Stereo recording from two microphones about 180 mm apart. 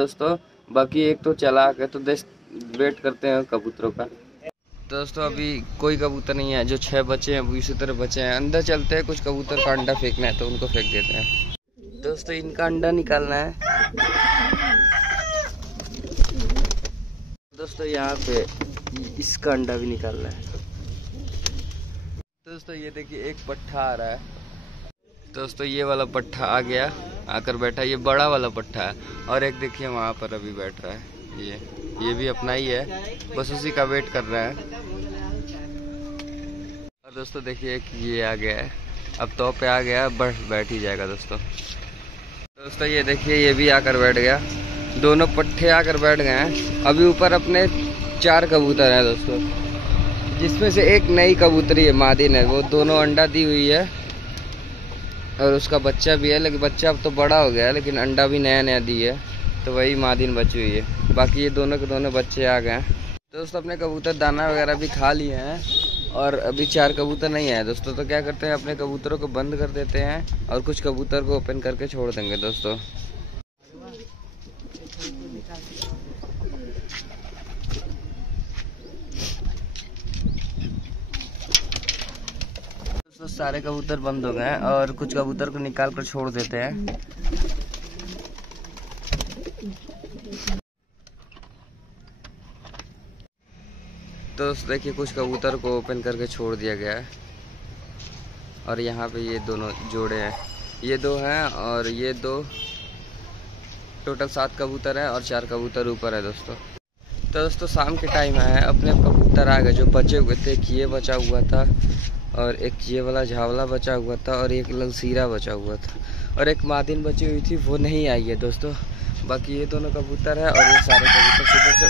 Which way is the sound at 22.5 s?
10° right (ahead or behind).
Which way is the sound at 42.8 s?
5° left (ahead or behind).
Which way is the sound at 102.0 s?
5° left (ahead or behind).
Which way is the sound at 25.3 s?
Centre (ahead or behind).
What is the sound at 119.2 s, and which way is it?
Speech, 5° left (ahead or behind).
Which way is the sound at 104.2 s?
5° right (ahead or behind).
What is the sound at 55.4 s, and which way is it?
Speech, centre (ahead or behind).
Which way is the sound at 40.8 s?
5° left (ahead or behind).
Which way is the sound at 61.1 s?
5° left (ahead or behind).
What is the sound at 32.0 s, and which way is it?
Speech, 5° left (ahead or behind).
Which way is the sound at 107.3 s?
Centre (ahead or behind).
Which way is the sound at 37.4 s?
5° left (ahead or behind).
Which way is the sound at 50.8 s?
15° left (ahead or behind).